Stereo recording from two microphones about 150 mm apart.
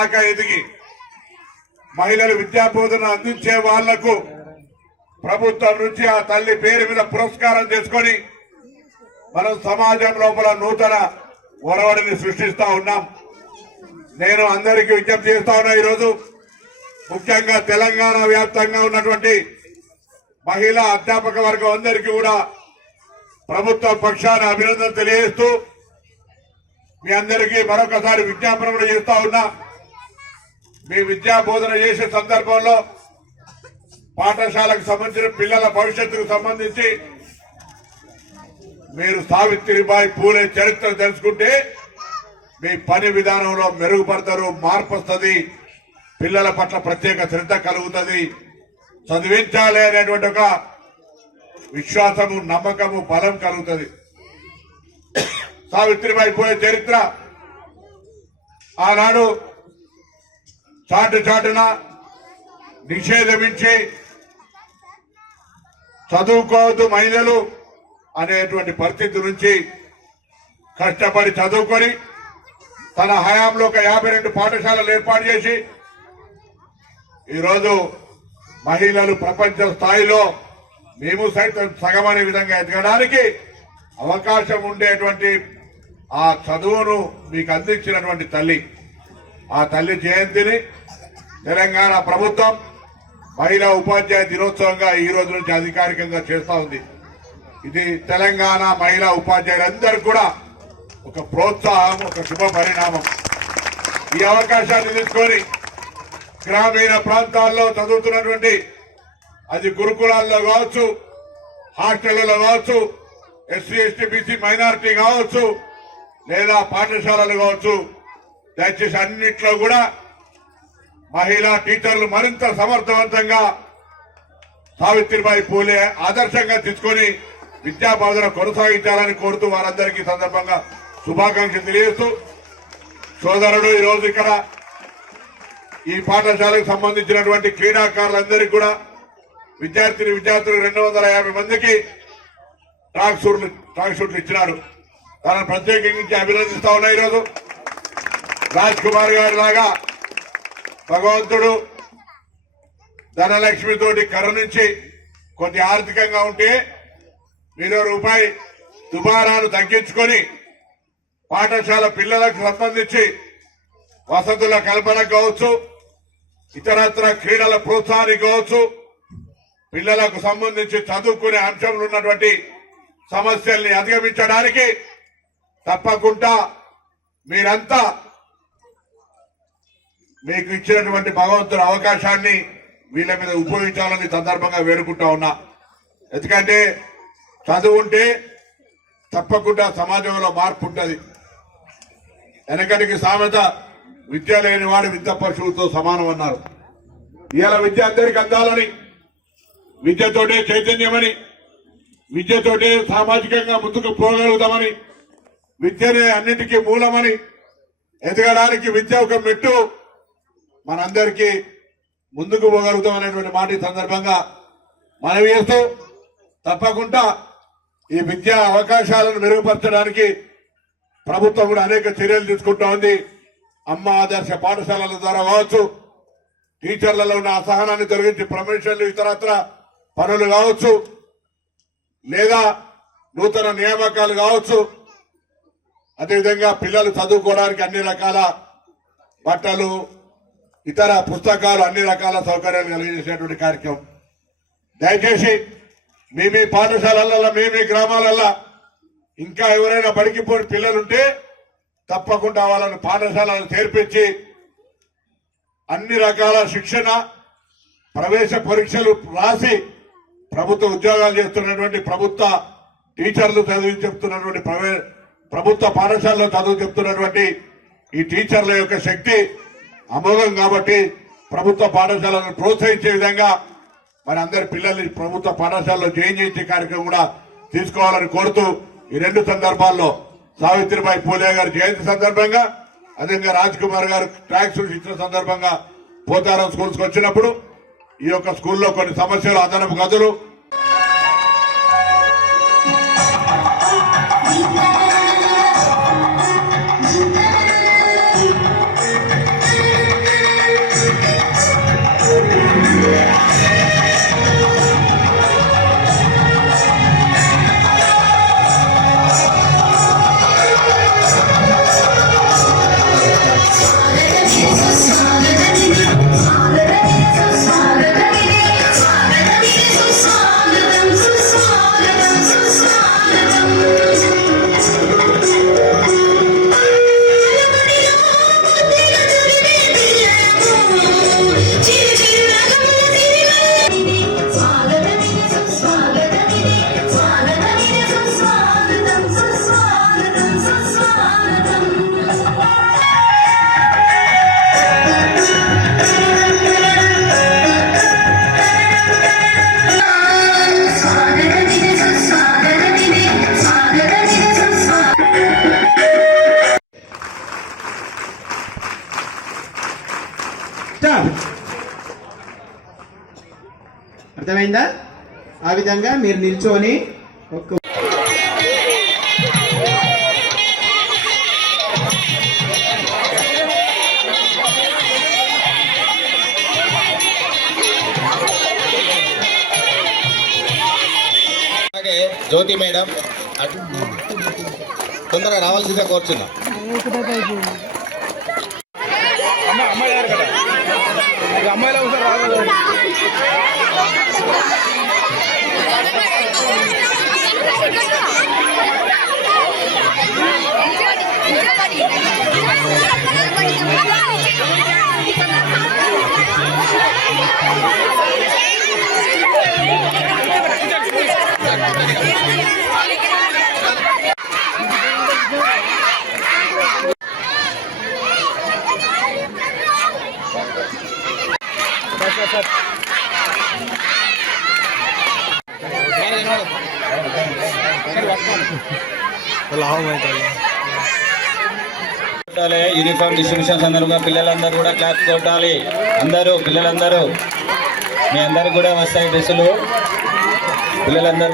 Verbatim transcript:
ఎదిగి మహిళలు విద్యా బోధన అందించే వాళ్లకు ప్రభుత్వం నుంచి ఆ తల్లి పేరు మీద పురస్కారం చేసుకొని మనం సమాజం లోపల నూతన ఒరవడిని సృష్టిస్తా ఉన్నాం. నేను అందరికీ విజ్ఞప్తి చేస్తా ఉన్నా, ఈరోజు ముఖ్యంగా తెలంగాణ వ్యాప్తంగా ఉన్నటువంటి మహిళా అధ్యాపక వర్గం అందరికీ కూడా ప్రభుత్వ పక్షాన అభినందన తెలియజేస్తూ మీ అందరికీ మరొకసారి విజ్ఞాపన కూడా చేస్తా ఉన్నా. మీ విద్యా బోధన చేసే సందర్భంలో పాఠశాలకు సంబంధించిన పిల్లల భవిష్యత్తుకు సంబంధించి మీరు సావిత్రిబాయి పూలే చరిత్ర తెలుసుకుంటే మీ పని విధానంలో మెరుగుపడతారు, మార్పు వస్తుంది, పిల్లల పట్ల ప్రత్యేక శ్రద్ధ కలుగుతుంది. చదివించాలి అనేటువంటి ఒక విశ్వాసము, నమ్మకము, బలం కలుగుతుంది. సావిత్రిబాయి పూలే చరిత్ర ఆనాడు చాటు చాటున నిషేధమించి చదువుకోవద్దు మహిళలు అనేటువంటి పరిస్థితి నుంచి కష్టపడి చదువుకొని తన హయాంలో ఒక యాభై రెండు పాఠశాలలు ఏర్పాటు చేసి ఈరోజు మహిళలు ప్రపంచ స్థాయిలో మేము సైతం సగమనే విధంగా ఎదగడానికి అవకాశం ఉండేటువంటి ఆ చదువును మీకు అందించినటువంటి తల్లి, ఆ తల్లి జయంతిని తెలంగాణ ప్రభుత్వం మహిళా ఉపాధ్యాయ దినోత్సవంగా ఈ రోజు నుంచి అధికారికంగా చేస్తా ఉంది. ఇది తెలంగాణ మహిళా ఉపాధ్యాయులందరూ కూడా ఒక ప్రోత్సాహం, ఒక శుభ పరిణామం. ఈ అవకాశాన్ని తీసుకొని గ్రామీణ ప్రాంతాల్లో చదువుతున్నటువంటి అది గురుకులాల్లో కావచ్చు, హాస్టళ్లలో కావచ్చు, ఎస్సీ ఎస్టీ బీసీ మైనారిటీ కావచ్చు, లేదా పాఠశాలలు కావచ్చు, దయచేసి అన్నిట్లో కూడా మహిళా టీచర్లు మరింత సమర్థవంతంగా సావిత్రిబాయి పూలే ఆదర్శంగా తీసుకొని విద్యా బోధన కొనసాగించాలని కోరుతూ వారందరికీ సందర్భంగా శుభాకాంక్షలు తెలియజేస్తూ, సోదరుడు ఈరోజు ఇక్కడ ఈ పాఠశాలకు సంబంధించినటువంటి క్రీడాకారులందరికీ కూడా విద్యార్థిని విద్యార్థులు రెండు వందల యాభై మందికి ట్రాక్ షూట్లు ట్రాక్ షూట్లు ఇచ్చినారు. తనను ప్రత్యేకించి అభినందిస్తా ఉన్నా. ఈరోజు రాజ్ కుమార్ గారి లాగా భగవంతుడు ధనలక్ష్మితోటి కరుణించి కొద్ది ఆర్థికంగా ఉంటే మీరు రూపాయి దుబారాను తగ్గించుకొని పాఠశాల పిల్లలకు సంబంధించి వసతుల కల్పన కావచ్చు, ఇతరత్ర క్రీడల ప్రోత్సాహానికి కావచ్చు, పిల్లలకు సంబంధించి చదువుకునే అంశంలో ఉన్నటువంటి సమస్యల్ని అధిగమించడానికి తప్పకుండా మీరంతా మీకు ఇచ్చినటువంటి భగవంతుడి అవకాశాన్ని వీళ్ళ మీద ఉపయోగించాలని సందర్భంగా వేడుకుంటా ఉన్నా. ఎందుకంటే చదువు ఉంటే తప్పకుండా సమాజంలో మార్పు ఉంటుంది. వెనకటికి సామెత విద్య లేని వాడు వింత పశువుతో సమానం అన్నారు. ఇవాళ విద్య అందరికీ అందాలని, విద్యతోటే చైతన్యమని, విద్యతోటే సామాజికంగా ముందుకు పోగలుగుతామని, విద్యనే అన్నిటికీ మూలమని, ఎదగడానికి విద్య ఒక మెట్టు, మనందరికీ ముందుకు పోగలుగుతాం అనేటువంటి మాట ఈ సందర్భంగా మనవి చేస్తూ, తప్పకుండా ఈ విద్యా అవకాశాలను మెరుగుపరచడానికి ప్రభుత్వం కూడా అనేక చర్యలు తీసుకుంటా ఉంది. అమ్మ ఆదర్శ పాఠశాలల ద్వారా కావచ్చు, టీచర్లలో ఉన్న అసహనాన్ని తొలగించి ప్రమోషన్లు ఇతరత్ర పనులు కావచ్చు, లేదా నూతన నియామకాలు కావచ్చు, అదేవిధంగా పిల్లలు చదువుకోవడానికి అన్ని రకాల బట్టలు, ఇతర పుస్తకాలు, అన్ని రకాల సౌకర్యాలు కలిగజేసేటువంటి కార్యక్రమం. దయచేసి మీ మీ పాఠశాలలలో, మీ మీ గ్రామాలలో ఇంకా ఎవరైనా బడికి పోని పిల్లలుంటే తప్పకుండా వాళ్ళని పాఠశాలను చేర్పించి అన్ని రకాల శిక్షణ, ప్రవేశ పరీక్షలు రాసి ప్రభుత్వ ఉద్యోగాలు చేస్తున్నటువంటి, ప్రభుత్వ టీచర్లు చదువు చెప్తున్నటువంటి, ప్రభుత్వ పాఠశాలలో చదువు చెప్తున్నటువంటి ఈ టీచర్ల యొక్క శక్తి అమోఘం. కాబట్టి ప్రభుత్వ పాఠశాలను ప్రోత్సహించే విధంగా మరి అందరి పిల్లల్ని ప్రభుత్వ పాఠశాలలో జాయిన్ చేయించే కార్యక్రమం కూడా తీసుకోవాలని కోరుతూ ఈ రెండు సందర్భాల్లో సావిత్రిబాయి పూలే గారి జయంతి సందర్భంగా, అదేవిధంగా రాజ్ కుమార్ గారు ట్రాక్ షూస్ ఇచ్చిన సందర్భంగా పోతారం స్కూల్స్ కు వచ్చినప్పుడు ఈ యొక్క స్కూల్లో కొన్ని సమస్యలు, అదనపు గదులు అర్థమైందా? ఆ విధంగా మీరు నిల్చొని ఒక్క జ్యోతి మేడం తొందరగా రావాల్సిందే కోరుచున్నాం. అమ్మాయిలు అవసరం రావాలి. యూనిఫామ్ డిస్ట్రిబ్యూషన్ సందర్భంగా పిల్లలందరూ కూడా క్లాస్ కొట్టాలి. అందరూ పిల్లలందరూ మీ అందరు కూడా వస్తాయి డ్రెస్సులు. పిల్లలందరూ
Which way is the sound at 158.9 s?
75° right (ahead or behind).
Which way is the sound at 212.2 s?
55° right (ahead or behind).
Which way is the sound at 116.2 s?
70° right (ahead or behind).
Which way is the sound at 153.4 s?
85° right.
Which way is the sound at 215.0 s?
90° right.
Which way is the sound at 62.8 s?
80° right.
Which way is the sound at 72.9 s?
70° right (ahead or behind).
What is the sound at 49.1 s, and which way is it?
A man's voice, 80° right.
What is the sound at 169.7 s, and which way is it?
A man's voice, 75° right (ahead or behind).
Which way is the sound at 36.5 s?
80° right.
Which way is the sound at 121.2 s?
80° right.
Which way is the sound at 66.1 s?
75° right (ahead or behind).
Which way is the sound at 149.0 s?
70° right (ahead or behind).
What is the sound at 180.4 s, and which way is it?
A man's voice, 75° right (ahead or behind).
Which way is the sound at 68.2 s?
90° right.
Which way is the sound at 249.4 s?
85° right.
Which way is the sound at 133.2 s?
75° right (ahead or behind).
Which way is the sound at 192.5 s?
90° right.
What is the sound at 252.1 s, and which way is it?
A man's voice, 75° right (ahead or behind).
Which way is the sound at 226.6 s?
90° right.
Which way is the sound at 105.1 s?
80° right.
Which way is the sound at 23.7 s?
70° right (ahead or behind).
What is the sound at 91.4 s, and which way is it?
A man's voice, 75° right (ahead or behind).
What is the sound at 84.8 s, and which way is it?
A man's voice, 90° right.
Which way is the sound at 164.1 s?
75° right (ahead or behind).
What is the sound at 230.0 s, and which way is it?
A man's voice, 90° right.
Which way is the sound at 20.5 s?
90° right.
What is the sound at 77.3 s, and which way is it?
A man's voice, 75° right (ahead or behind).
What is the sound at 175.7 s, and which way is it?
A man's voice, 70° right (ahead or behind).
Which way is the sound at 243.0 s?
75° right (ahead or behind).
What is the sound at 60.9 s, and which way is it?
A man's voice, 85° right.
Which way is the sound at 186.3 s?
90° right.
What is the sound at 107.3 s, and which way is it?
A man's voice, 70° right (ahead or behind).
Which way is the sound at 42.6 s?
90° right.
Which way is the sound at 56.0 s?
80° right.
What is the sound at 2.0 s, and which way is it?
A man's voice, 90° right.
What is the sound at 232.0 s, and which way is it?
A man's voice, 90° right.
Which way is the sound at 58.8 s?
70° right (ahead or behind).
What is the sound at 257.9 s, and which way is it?
A man's voice, 90° right.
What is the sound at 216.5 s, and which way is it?
A man's voice, 90° right.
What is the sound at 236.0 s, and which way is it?
A man's voice, 90° right.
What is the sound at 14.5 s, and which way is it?
A man's voice, 75° right (ahead or behind).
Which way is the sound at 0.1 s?
90° right.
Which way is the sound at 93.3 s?
90° right.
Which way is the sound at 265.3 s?
75° right (ahead or behind).